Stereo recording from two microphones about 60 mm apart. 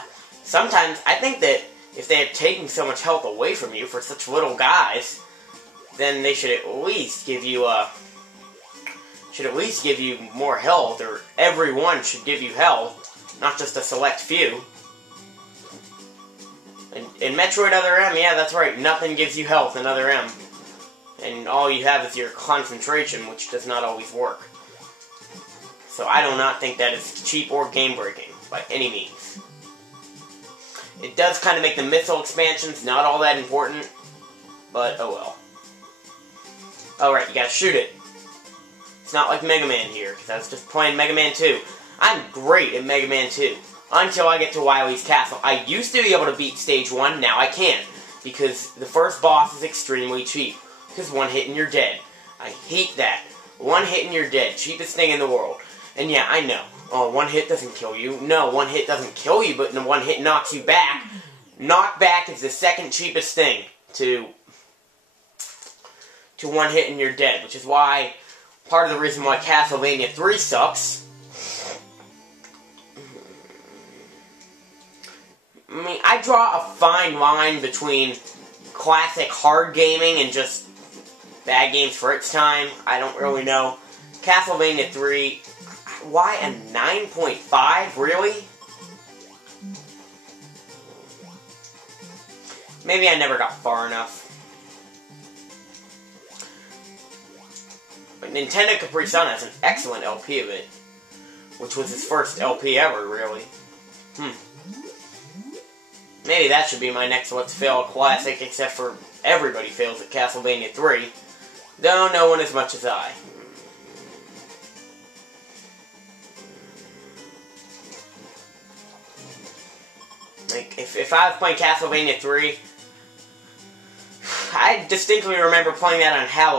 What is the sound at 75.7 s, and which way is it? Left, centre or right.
Speech, right.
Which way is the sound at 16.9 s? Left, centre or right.
Right.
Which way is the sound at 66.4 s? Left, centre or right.
Right.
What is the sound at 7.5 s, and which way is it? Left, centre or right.
Speech, right.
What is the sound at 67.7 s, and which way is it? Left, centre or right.
Speech, right.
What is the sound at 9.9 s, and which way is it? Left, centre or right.
Speech, right.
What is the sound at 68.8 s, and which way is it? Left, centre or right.
Speech, right.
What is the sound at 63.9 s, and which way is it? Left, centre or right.
Speech, right.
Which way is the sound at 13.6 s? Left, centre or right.
Right.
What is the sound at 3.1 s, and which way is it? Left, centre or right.
Speech, right.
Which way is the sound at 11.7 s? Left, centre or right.
Right.